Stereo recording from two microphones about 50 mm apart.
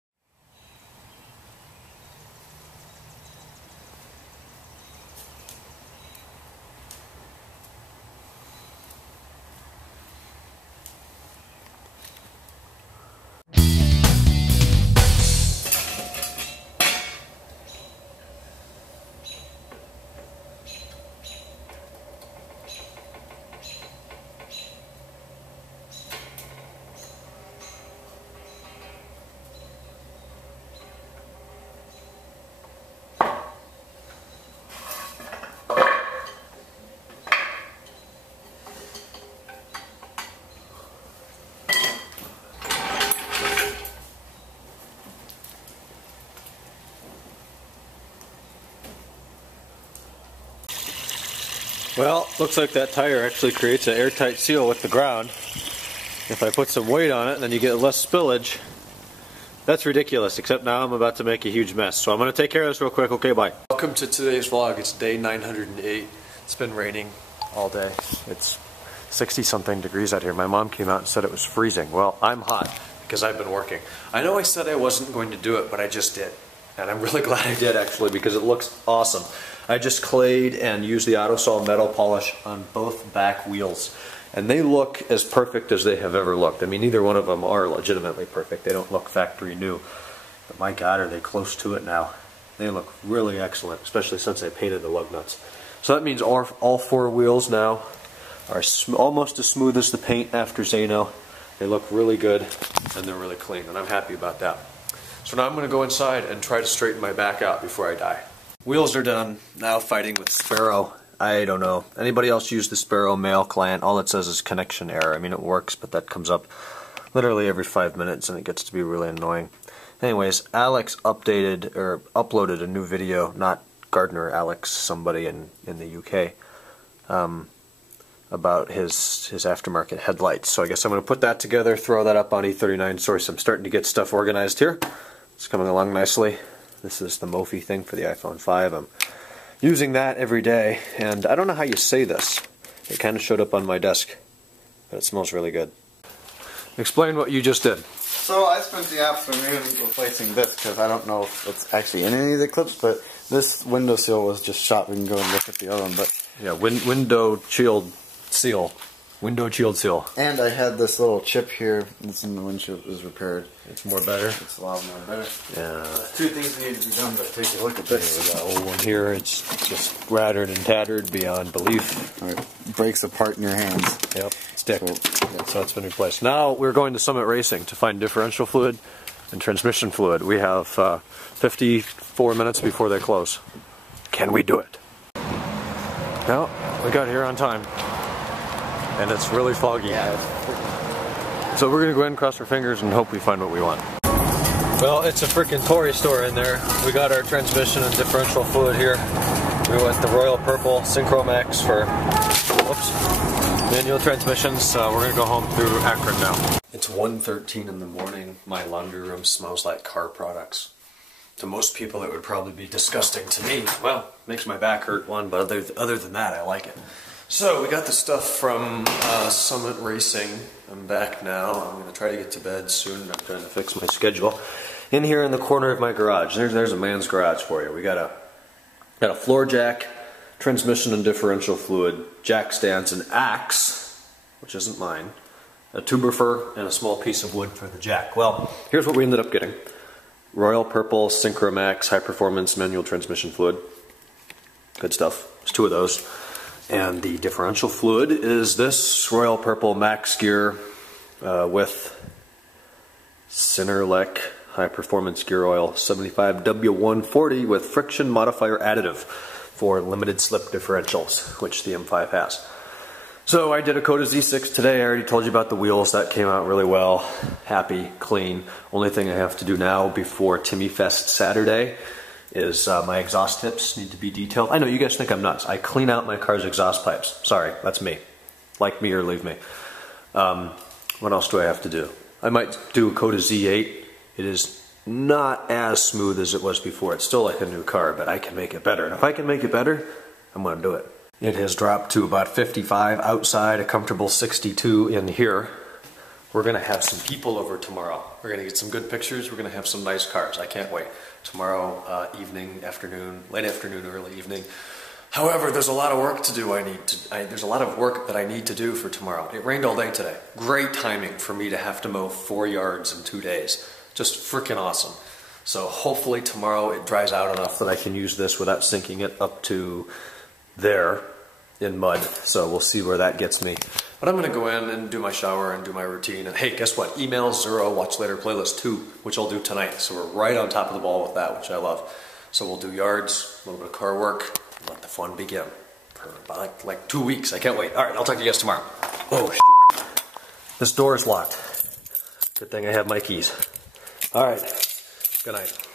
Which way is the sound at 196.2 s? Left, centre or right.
Centre.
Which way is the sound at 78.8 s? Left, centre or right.
Centre.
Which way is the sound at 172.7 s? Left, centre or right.
Right.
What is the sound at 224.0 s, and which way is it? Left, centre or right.
Speech, left.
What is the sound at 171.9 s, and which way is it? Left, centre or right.
Speech, centre.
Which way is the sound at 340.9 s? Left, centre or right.
Left.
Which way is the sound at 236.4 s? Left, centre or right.
Centre.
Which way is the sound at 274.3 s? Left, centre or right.
Left.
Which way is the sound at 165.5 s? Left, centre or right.
Left.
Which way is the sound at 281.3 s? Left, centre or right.
Centre.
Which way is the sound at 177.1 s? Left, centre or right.
Left.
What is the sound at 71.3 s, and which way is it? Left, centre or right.
Speech, left.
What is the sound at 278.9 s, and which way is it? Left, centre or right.
Speech, left.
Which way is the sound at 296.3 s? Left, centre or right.
Centre.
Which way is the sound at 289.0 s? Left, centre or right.
Left.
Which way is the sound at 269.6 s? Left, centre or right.
Centre.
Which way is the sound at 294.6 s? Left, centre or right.
Right.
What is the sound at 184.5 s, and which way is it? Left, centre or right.
Speech, centre.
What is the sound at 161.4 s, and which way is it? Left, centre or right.
Speech, left.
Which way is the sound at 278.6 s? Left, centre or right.
Left.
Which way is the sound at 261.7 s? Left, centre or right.
Centre.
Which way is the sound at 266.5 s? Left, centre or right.
Left.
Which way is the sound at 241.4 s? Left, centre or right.
Left.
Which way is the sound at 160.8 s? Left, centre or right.
Left.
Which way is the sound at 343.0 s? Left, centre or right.
Left.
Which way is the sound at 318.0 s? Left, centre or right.
Left.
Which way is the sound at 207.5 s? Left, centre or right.
Centre.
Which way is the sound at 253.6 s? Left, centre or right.
Centre.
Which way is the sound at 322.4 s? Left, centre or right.
Left.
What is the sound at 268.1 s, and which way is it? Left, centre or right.
Speech, left.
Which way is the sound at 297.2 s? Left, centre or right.
Centre.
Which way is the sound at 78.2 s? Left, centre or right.
Left.